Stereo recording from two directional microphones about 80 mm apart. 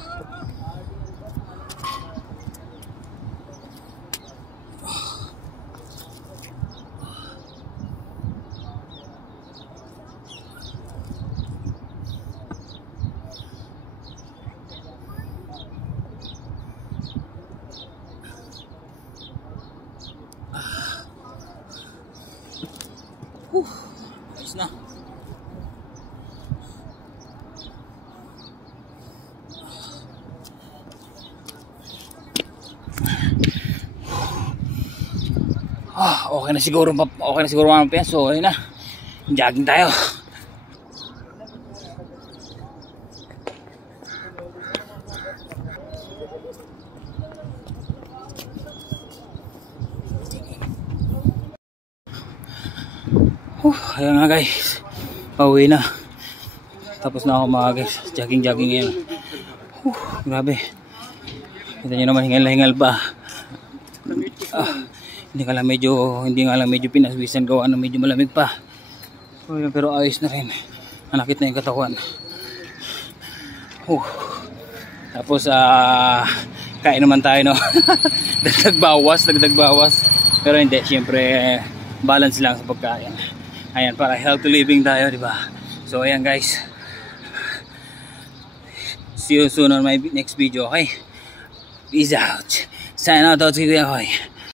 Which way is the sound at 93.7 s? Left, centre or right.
Centre.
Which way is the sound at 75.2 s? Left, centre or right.
Right.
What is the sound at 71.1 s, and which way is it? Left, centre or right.
A man's voice, right.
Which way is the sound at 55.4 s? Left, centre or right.
Right.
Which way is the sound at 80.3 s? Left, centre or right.
Right.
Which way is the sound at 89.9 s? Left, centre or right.
Centre.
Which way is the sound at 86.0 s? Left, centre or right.
Right.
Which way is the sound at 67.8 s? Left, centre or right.
Centre.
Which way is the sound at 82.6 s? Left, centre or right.
Centre.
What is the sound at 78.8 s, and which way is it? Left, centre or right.
Speech, centre.